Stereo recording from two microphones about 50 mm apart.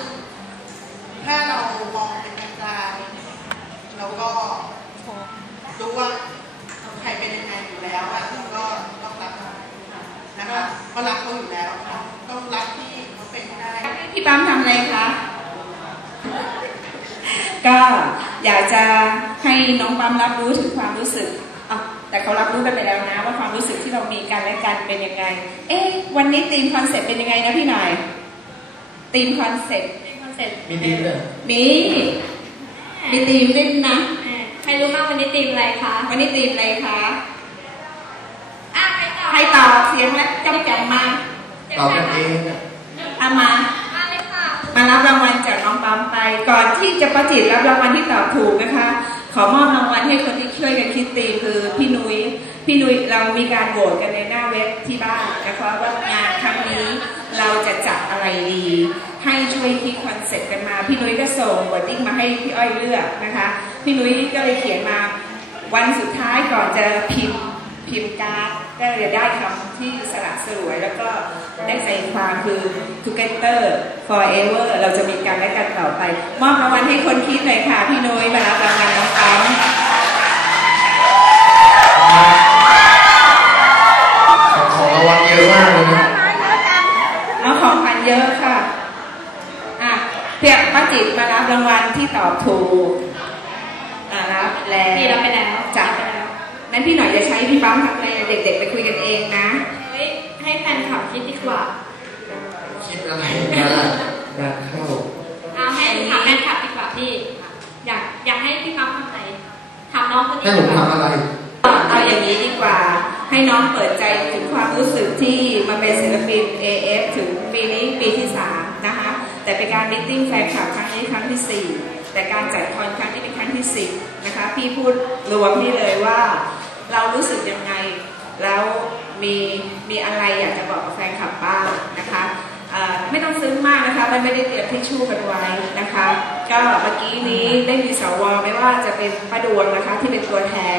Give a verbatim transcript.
ถ้าเรามองเป็นกลางๆเราก็รู้ว่าใครเป็นยังไงอยู่แล้วอะเราก็ต้องรักนะคะก็รักเขาอยู่แล้วค่ะต้องรักที่เขาเป็นได้พี่ปั๊มทำอะไรคะก็อยากจะให้น้องปั๊มรับรู้ถึงความรู้สึกอ่ะแต่เขารับรู้กันไปแล้วนะว่าความรู้สึกที่เรามีกันและกันเป็นยังไงเอ๊ะวันนี้ธีมคอนเซ็ปต์เป็นยังไงนะพี่หน่อยธีมคอนเซ็ปต์ธีมคอนเซ็ปต์มีธีมเลยมีมีธีมด้วยนะใครรู้บ้างวันนี้ธีมอะไรคะวันนี้ธีมอะไรคะอ่ะใครตอบใครตอบเสียงแล้วจำจำมาตอบกันเองเอามามาเลยค่ะมารับรางวัลจากน้องปั๊มไปก่อนที่จะประจิตรับรางวัลที่ตอบถูกนะคะขอมอบรางวัลให้คนที่ช่วยกันคิดธีมคือพี่นุ้ยพี่นุ้ยเรามีการโหวตกันในหน้าเว็บที่บ้านนะคะว่างานครั้งนี้เราจะจัดอะไรดีให้ช่วยคิดคอนเซ็ปต์กันมาพี่นุ้ยก็ส่งวอร์ดดิ้งมาให้พี่อ้อยเลือกนะคะพี่นุ้ยก็เลยเขียนมาวันสุดท้ายก่อนจะพิมพ์พิมพ์การ์ดก็จะได้คำที่สละสลวยแล้วก็ได้ใส่ความคือ together forever เราจะมีกันและกันต่อไปมอบรางวัลให้คนคิดเลยค่ะพี่นุ้ยมารับรางวัลน้องปั๊มของรางวัลเยอะมากเลยนะเอาของพันเยอะค่ะอ่ะเพียงป้าจิตมารับรางวัลที่ตอบถูกอ่ะรับแล้วพี่รับไปแล้วจัดนั้นพี่หน่อยจะใช้พี่ปั๊มทำอะไรเด็กๆไปคุยกันเองนะให้แฟนคลับคิดดีกว่าคิดอะไรนะงานเข้าเอาให้ถามแฟนคลับดีกว่าพี่อยากอยากให้พี่ปั๊มทำอะไรถามน้องคนนี้ให้ผมทำอะไรเอาอย่างนี้ดีกว่าให้น้องเปิดใจถึงความรู้สึกที่มาเป็นศิลปิน เอ เอฟ ถึงปีนี้ปีที่สามนะคะแต่เป็นการมิทติ้งแฟนคลับครั้งนี้ครั้งที่สี่แต่การจัดคอนครั้งนี้เป็นครั้งที่สิบนะคะพี่พูดรวมที่เลยว่าเรารู้สึกยังไงแล้วมีมีอะไรอยากจะบอกกับแฟนคลับบ้างนะคะไม่ต้องซึ้งมากนะคะมันไม่ได้เตรียมทิชชู่กันไว้นะคะก็เมื่อกี้นี้ได้มีสวไม่ว่าจะเป็นป้าดวงนะคะที่เป็นตัวแทน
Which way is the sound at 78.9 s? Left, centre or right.
Right.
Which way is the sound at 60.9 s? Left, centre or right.
Right.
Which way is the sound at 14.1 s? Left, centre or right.
Right.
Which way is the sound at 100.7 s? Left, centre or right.
Right.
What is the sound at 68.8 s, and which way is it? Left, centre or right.
A woman's voice, right.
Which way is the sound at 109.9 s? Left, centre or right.
Right.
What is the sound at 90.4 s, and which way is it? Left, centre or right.
A woman's voice, right.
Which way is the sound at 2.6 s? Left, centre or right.
Right.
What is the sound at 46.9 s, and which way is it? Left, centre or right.
A woman's voice, right.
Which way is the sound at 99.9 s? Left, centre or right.
Right.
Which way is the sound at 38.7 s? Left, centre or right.
Right.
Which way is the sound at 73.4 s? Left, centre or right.
Right.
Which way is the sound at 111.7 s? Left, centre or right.
Right.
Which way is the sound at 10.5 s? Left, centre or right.
Right.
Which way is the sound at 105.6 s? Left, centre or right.
Right.